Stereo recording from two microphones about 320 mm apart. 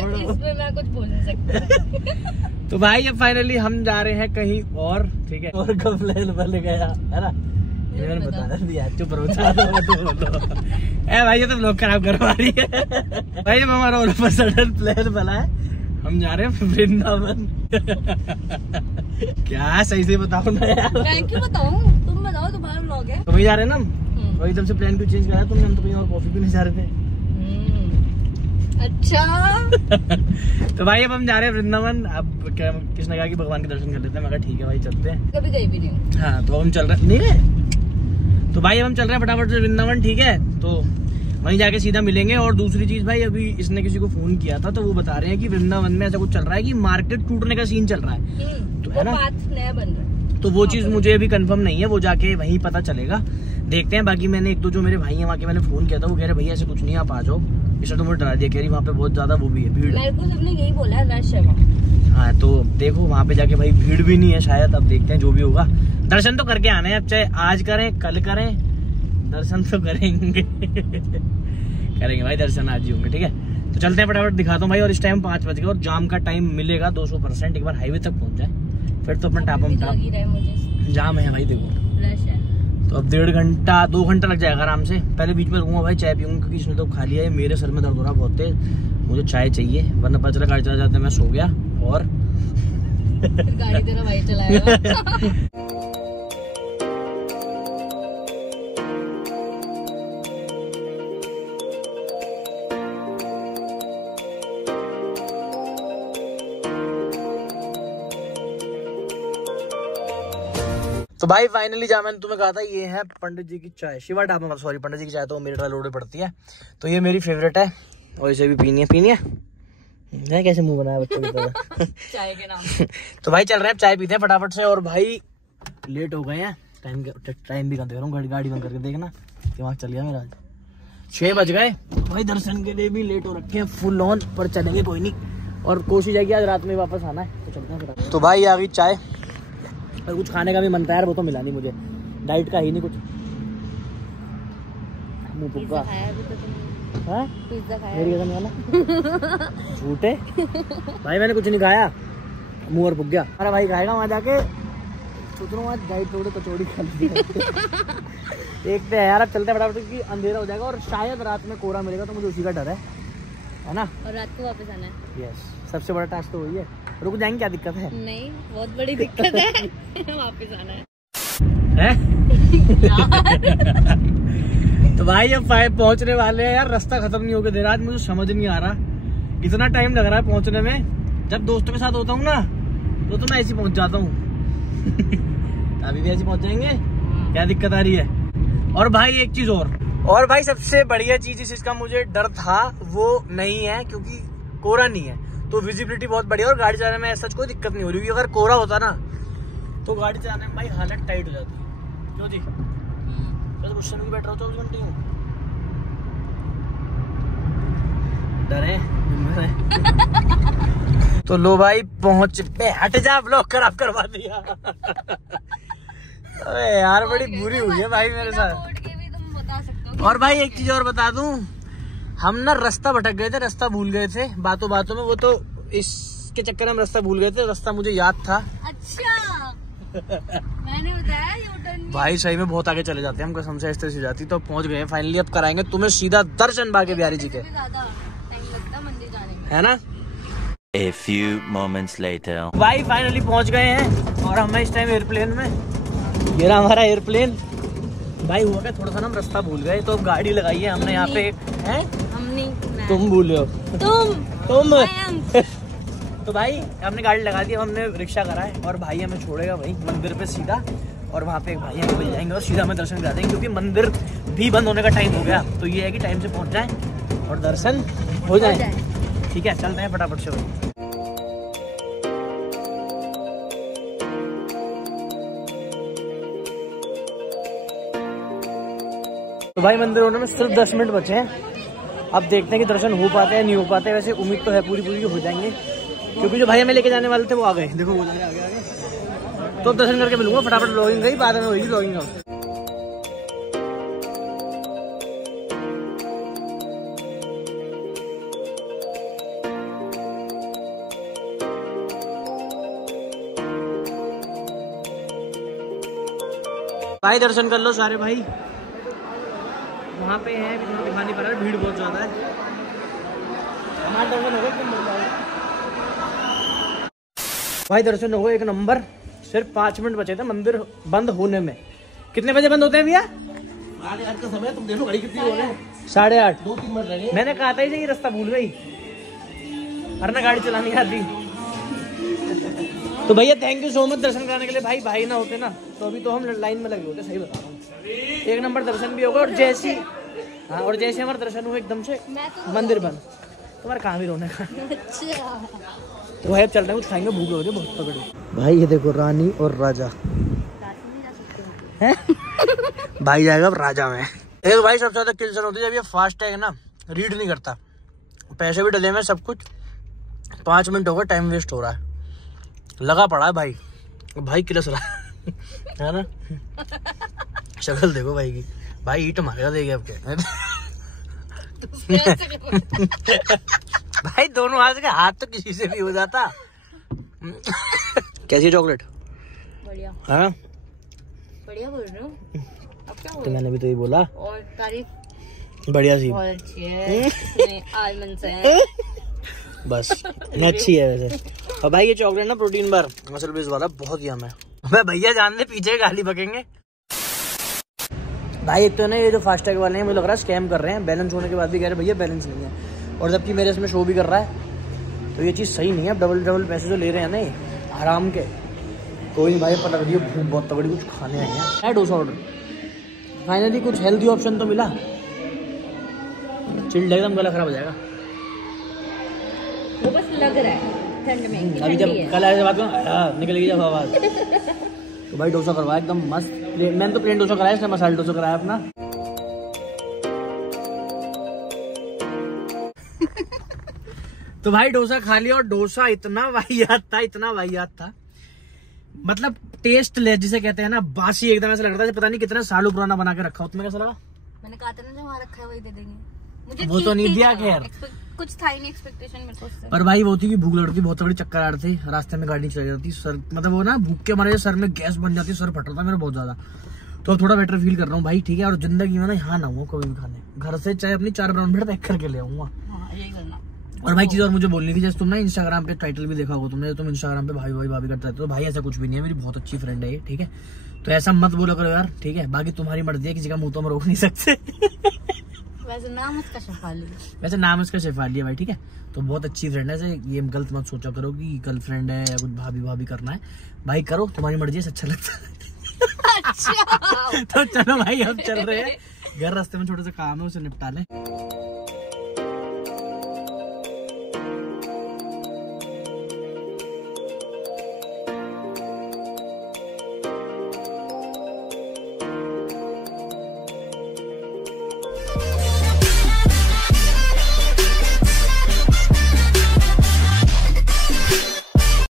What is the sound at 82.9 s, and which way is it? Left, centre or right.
Speech, centre.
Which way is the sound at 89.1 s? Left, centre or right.
Centre.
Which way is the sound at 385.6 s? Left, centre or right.
Right.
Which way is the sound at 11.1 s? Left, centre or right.
Centre.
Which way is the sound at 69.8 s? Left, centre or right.
Centre.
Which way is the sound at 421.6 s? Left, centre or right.
Centre.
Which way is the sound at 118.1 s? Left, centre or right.
Right.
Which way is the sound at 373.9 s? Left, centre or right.
Centre.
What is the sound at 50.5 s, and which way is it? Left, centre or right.
Speech, centre.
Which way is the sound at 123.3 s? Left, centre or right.
Centre.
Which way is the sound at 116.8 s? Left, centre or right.
Centre.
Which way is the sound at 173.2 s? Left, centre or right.
Centre.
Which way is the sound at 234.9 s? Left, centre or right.
Centre.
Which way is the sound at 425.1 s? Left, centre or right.
Centre.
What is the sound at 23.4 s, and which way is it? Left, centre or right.
Speech, centre.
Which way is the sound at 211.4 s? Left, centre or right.
Centre.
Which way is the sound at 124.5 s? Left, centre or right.
Right.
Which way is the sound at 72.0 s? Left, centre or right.
Centre.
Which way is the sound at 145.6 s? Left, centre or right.
Right.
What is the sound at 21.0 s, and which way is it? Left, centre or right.
Speech, centre.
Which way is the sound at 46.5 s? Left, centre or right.
Centre.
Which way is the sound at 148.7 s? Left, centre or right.
Centre.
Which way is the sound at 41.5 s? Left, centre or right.
Centre.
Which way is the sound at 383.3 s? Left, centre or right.
Right.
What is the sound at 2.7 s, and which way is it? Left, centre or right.
A man's voice, centre.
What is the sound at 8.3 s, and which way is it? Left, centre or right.
A man's voice, centre.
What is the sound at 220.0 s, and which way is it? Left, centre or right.
A man's voice, centre.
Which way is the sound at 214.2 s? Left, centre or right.
Right.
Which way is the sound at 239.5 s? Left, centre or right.
Right.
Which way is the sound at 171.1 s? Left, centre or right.
Centre.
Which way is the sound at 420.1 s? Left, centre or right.
Left.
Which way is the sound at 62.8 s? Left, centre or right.
Centre.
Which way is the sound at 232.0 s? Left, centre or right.
Centre.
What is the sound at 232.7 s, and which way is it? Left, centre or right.
Speech, centre.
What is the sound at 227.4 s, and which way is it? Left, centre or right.
Speech, centre.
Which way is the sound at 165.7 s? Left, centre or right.
Centre.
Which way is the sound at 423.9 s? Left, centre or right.
Left.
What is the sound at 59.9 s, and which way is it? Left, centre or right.
Speech, centre.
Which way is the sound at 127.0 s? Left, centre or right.
Centre.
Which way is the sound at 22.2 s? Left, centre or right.
Centre.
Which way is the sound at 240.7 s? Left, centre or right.
Centre.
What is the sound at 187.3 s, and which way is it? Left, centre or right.
A man's voice, centre.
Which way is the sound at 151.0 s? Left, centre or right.
Centre.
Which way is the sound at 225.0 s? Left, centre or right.
Right.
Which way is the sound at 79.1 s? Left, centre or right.
Centre.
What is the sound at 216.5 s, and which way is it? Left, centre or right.
Speech, centre.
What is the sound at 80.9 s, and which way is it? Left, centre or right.
Speech, centre.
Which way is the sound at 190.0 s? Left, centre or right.
Centre.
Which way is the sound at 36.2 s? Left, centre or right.
Centre.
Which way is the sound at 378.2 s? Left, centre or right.
Right.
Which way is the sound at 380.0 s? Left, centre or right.
Right.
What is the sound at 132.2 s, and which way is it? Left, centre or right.
Speech, centre.